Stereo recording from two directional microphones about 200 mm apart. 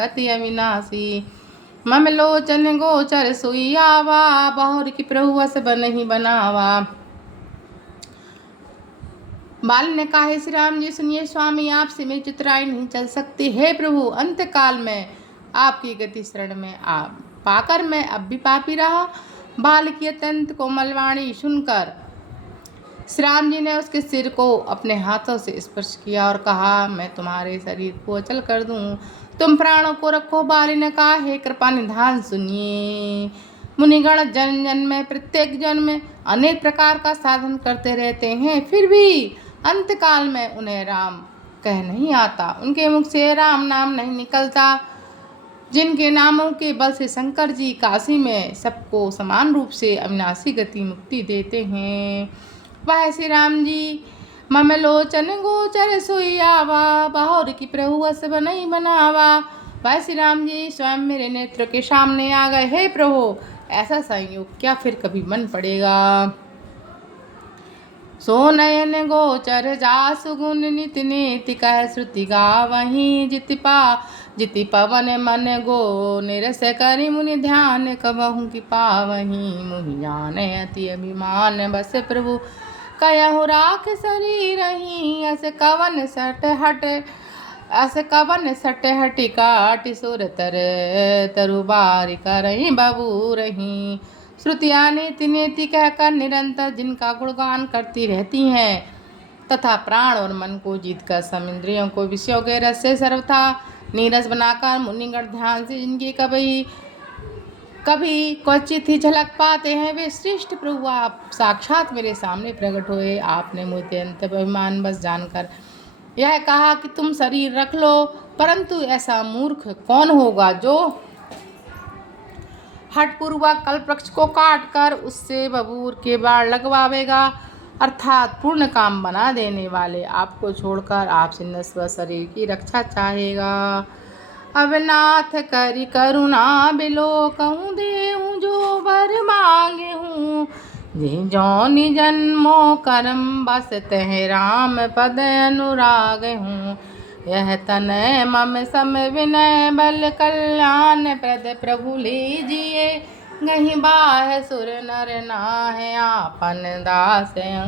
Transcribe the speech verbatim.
अति अविनाशी। मम लोचन गोचर सोई आवा, बहुर की प्रहुवस बनहि बनावा। बाल ने कहा, श्री राम जी सुनिए स्वामी, आपसे मेरी चतुराई नहीं चल सकती। हे प्रभु, अंत काल में आपकी गति शरण में आप पाकर मैं अब भी पापी रहा। बाल की अत्यंत कोमलवाणी सुनकर श्री राम जी ने उसके सिर को अपने हाथों से स्पर्श किया और कहा, मैं तुम्हारे शरीर को अचल कर दूं, तुम प्राणों को रखो। बाली ने कहा, हे कृपा निधान सुनिए, मुनिगण जन्म जन्म में प्रत्येक जन्म में अनेक प्रकार का साधन करते रहते हैं, फिर भी अंत काल में उन्हें राम कह नहीं आता, उनके मुख से राम नाम नहीं निकलता। जिनके नामों के बल से शंकर जी काशी में सबको समान रूप से अविनाशी गति मुक्ति देते हैं, वह श्री राम जी मम लोचन गोचर सोई आवा, बहुर की प्रहुवस बनहि बनावा। वह श्री राम जी स्वयं मेरे नेत्र के सामने आ गए। हे प्रभु, ऐसा संयोग क्या फिर कभी बन पड़ेगा। सो नयन गोचर जासु गुण नित नीति कह श्रुति गावहीं, जितिपा जिति पवन मन गो निरस करि मुनि ध्यान कबहु की पावहीं। मुहि जाने अति अभिमान बस प्रभु कयहु राख शरीर रही, अस कवन सट हट अस कवन सट हटि काट सुर तर तरुबारी करही बबू रही। श्रुतियाँ नीति नीति कहकर निरंतर जिनका गुणगान करती रहती हैं तथा प्राण और मन को जीतकर समिंद्रियों को विषयों के रस से सर्वथा नीरस बनाकर मुनिगण ध्यान से जिनकी कभी कभी क्वचित ही झलक पाते हैं, वे श्रेष्ठ प्रभु आप साक्षात मेरे सामने प्रकट हुए। आपने मुझे अंत अभिमान बस जानकर यह कहा कि तुम शरीर रख लो, परंतु ऐसा मूर्ख कौन होगा जो हठपूर्वक कल्पवृक्ष को काट कर उससे बबूर के बाढ़ लगवावेगा। अर्थात पूर्ण काम बना देने वाले आपको छोड़कर आपसे नस्व शरीर की रक्षा चाहेगा। अब नाथ करि करुणा बिलो कहूँ देहूँ जो वर मांगे हूँ, जे जौनि जन्मो कर्म बस तह राम पद अनुराग हूँ। यह तनय मम सम विनय बल कल्याण प्रद प्रभु लीजिए, गहि बाह सुर नर नाह आपन दास।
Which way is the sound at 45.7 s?
20° right (ahead or behind).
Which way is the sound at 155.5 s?
5° right (ahead or behind).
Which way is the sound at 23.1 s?
25° right (ahead or behind).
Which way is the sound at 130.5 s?
15° right (ahead or behind).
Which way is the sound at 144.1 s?
Centre (ahead or behind).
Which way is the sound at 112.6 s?
25° right (ahead or behind).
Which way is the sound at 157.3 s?
25° right (ahead or behind).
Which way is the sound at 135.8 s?
15° right (ahead or behind).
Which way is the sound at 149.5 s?
20° right (ahead or behind).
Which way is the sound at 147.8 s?
5° left (ahead or behind).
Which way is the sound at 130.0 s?
10° left (ahead or behind).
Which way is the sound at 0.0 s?
20° right (ahead or behind).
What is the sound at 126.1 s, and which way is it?
A woman's voice, 10° right (ahead or behind).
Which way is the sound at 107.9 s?
25° right (ahead or behind).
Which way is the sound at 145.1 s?
15° right (ahead or behind).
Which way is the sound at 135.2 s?
5° left (ahead or behind).